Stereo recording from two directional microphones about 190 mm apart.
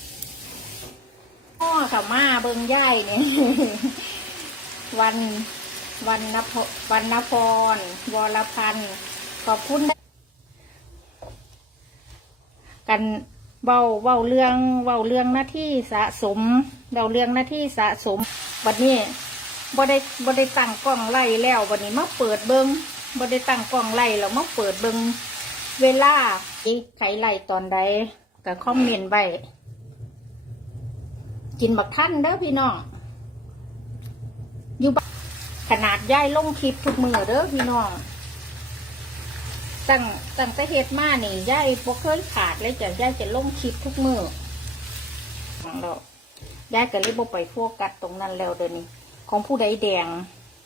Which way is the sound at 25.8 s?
10° left (ahead or behind).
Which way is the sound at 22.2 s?
Centre (ahead or behind).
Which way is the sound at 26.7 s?
25° left (ahead or behind).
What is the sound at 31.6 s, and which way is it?
Speech, 20° left (ahead or behind).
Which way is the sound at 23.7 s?
5° right (ahead or behind).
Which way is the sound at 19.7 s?
10° left (ahead or behind).